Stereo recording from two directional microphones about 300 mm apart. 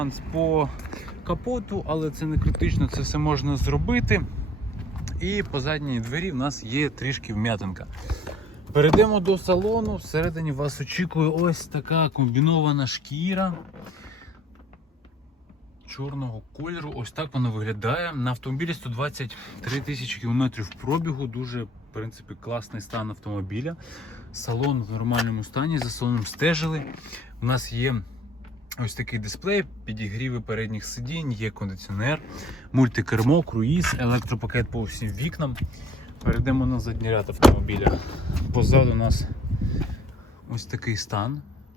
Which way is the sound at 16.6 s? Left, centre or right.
Centre.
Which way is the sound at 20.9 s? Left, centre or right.
Centre.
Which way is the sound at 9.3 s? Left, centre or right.
Centre.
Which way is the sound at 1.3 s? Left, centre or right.
Centre.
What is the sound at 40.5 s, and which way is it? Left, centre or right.
Speech, centre.